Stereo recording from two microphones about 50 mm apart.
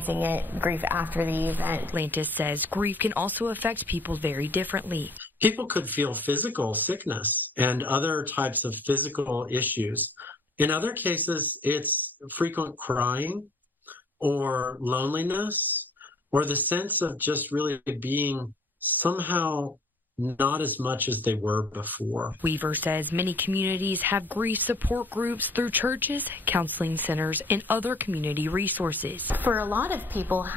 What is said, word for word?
It, grief after the event. Lantis says grief can also affect people very differently. People could feel physical sickness and other types of physical issues. In other cases, it's frequent crying or loneliness or the sense of just really being somehow not as much as they were before. Weaver says many communities have grief support groups through churches, counseling centers, and other community resources. For a lot of people,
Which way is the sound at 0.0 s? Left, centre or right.
Right.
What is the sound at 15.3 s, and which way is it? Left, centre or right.
Speech, right.